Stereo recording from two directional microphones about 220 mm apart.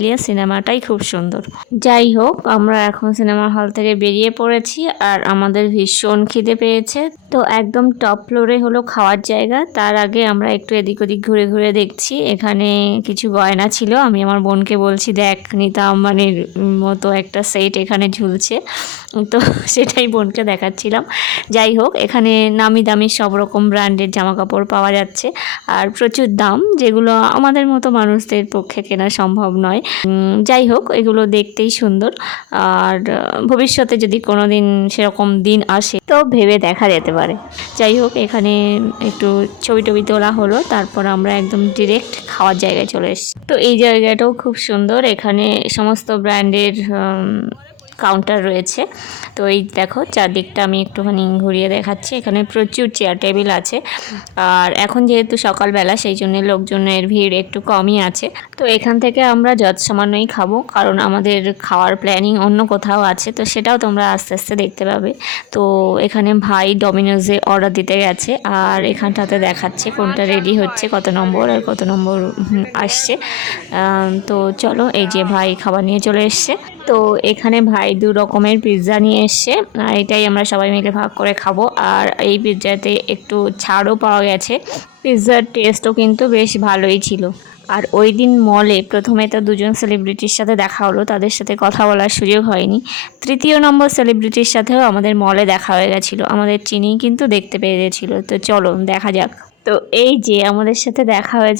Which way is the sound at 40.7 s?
55° left (ahead or behind).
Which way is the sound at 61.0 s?
50° left (ahead or behind).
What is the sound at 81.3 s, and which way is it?
A woman's voice, 50° left (ahead or behind).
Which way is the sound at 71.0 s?
50° left (ahead or behind).